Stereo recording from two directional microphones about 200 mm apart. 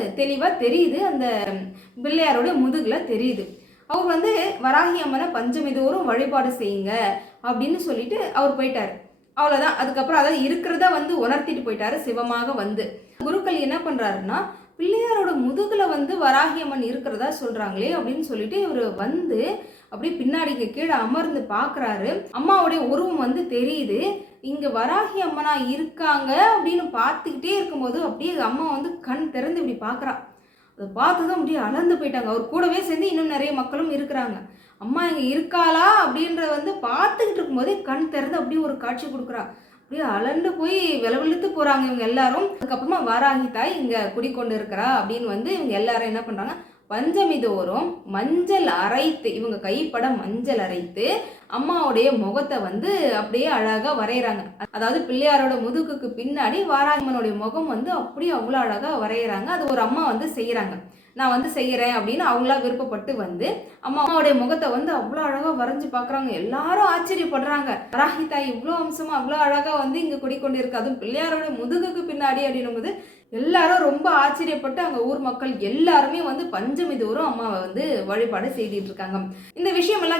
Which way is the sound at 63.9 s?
5° left (ahead or behind).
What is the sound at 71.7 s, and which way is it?
A woman's voice, 5° left (ahead or behind).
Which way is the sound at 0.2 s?
10° left (ahead or behind).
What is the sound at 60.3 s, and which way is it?
A woman's voice, 5° left (ahead or behind).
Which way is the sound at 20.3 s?
10° left (ahead or behind).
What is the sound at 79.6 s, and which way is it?
A woman's voice, 10° left (ahead or behind).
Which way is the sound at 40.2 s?
5° left (ahead or behind).